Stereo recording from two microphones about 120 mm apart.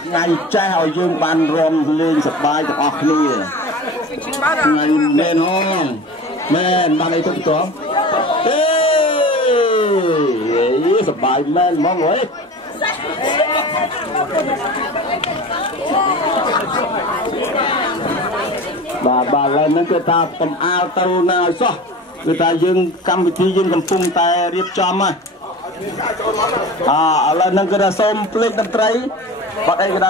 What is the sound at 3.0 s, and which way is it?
A man's voice, 20° left (ahead or behind).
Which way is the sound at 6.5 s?
50° left (ahead or behind).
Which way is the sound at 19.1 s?
60° left (ahead or behind).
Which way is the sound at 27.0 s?
65° left (ahead or behind).